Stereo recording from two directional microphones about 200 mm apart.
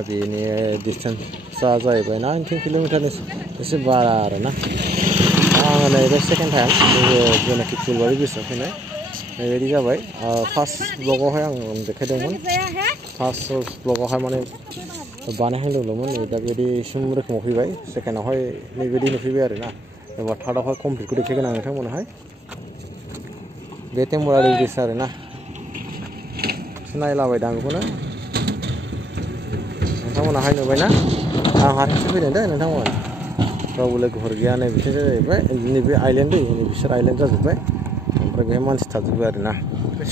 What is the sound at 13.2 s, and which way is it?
Speech, 10° right (ahead or behind).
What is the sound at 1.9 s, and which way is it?
Speech, 25° right (ahead or behind).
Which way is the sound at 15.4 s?
30° right (ahead or behind).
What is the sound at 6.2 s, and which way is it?
Speech, 20° right (ahead or behind).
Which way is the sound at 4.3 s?
40° right (ahead or behind).